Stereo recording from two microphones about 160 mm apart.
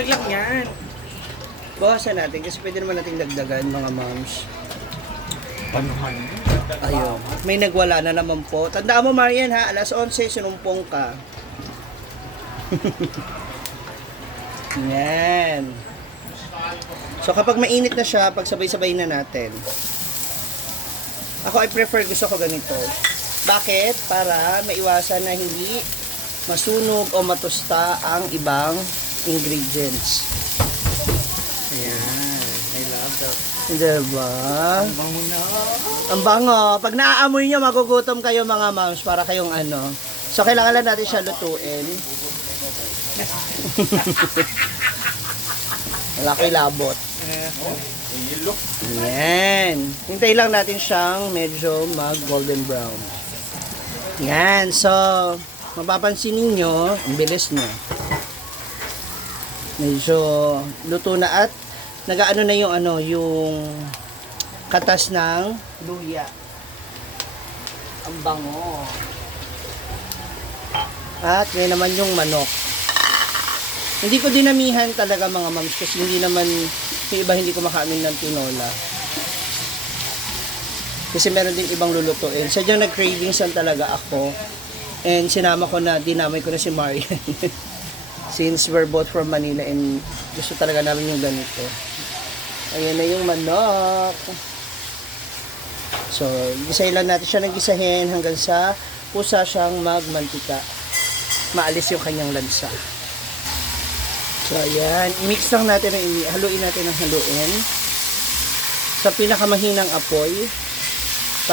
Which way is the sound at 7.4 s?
60° right (ahead or behind).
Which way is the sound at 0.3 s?
75° left (ahead or behind).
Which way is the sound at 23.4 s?
75° right (ahead or behind).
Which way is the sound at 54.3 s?
10° right (ahead or behind).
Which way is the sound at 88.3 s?
15° right (ahead or behind).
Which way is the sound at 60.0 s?
30° right (ahead or behind).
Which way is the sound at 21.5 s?
60° right (ahead or behind).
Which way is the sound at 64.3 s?
35° right (ahead or behind).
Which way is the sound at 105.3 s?
10° right (ahead or behind).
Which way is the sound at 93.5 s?
35° right (ahead or behind).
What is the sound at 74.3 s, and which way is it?
Speech, 30° right (ahead or behind).